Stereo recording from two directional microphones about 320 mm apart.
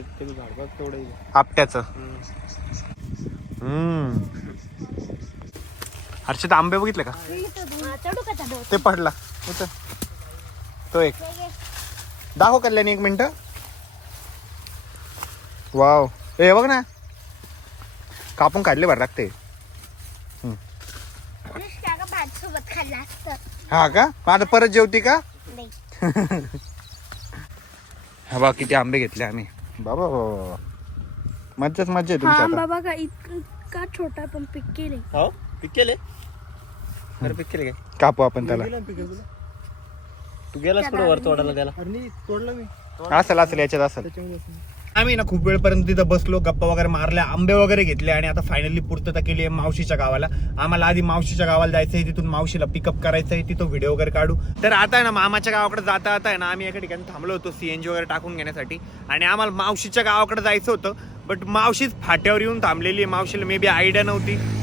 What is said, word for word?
आपट्याचं. हम्म हर्षित आंबे बघितले का? ते पडला तो एक दाखव कल्याणी एक मिनिट. वाव हे बघ ना कापून काढले बरं लागते. हा का आता परत जेवती का? हा बा किती आंबे घेतले आम्ही बाबा बाबा. मज्जाच मज्जा आहे तुमच्या. बाबा का इतका छोटा पण पिक केले. हो पिक केले अरे पिक केले काय कापू आपण त्याला. तू गेलास कुठं वर तोडायला त्याला? तोडला मी. असेल असेल याच्यात असेल. आम्ही ना खूप वेळपर्यंत तिथं बसलो गप्पा वगैरे मारल्या आंबे वगैरे घेतले आणि आता फायनली पूर्तता केली आहे मावशीच्या गावाला. आम्हाला आधी मावशीच्या गावाला जायचं आहे तिथून मावशीला पिकअप करायचं आहे तिथं व्हिडिओ वगैरे काढू. तर आता आहे ना मामाच्या गावाकडे जाता आता आहे ना आम्ही एका ठिकाणी थांबलो होतो सीएनजी वगैरे टाकून घेण्यासाठी आणि आम्हाला मावशीच्या गावाकडे जायचं होतं बट मावशीच फाट्यावर येऊन थांबलेली आहे. मावशीला मे बी आयडिया नव्हती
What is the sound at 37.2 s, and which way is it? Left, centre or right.
Speech, left.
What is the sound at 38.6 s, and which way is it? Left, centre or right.
Speech, right.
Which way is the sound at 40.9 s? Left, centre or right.
Left.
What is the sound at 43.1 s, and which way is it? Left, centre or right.
Speech, centre.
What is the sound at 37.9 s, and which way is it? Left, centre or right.
Speech, centre.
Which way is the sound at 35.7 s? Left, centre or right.
Left.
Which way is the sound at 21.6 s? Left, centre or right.
Left.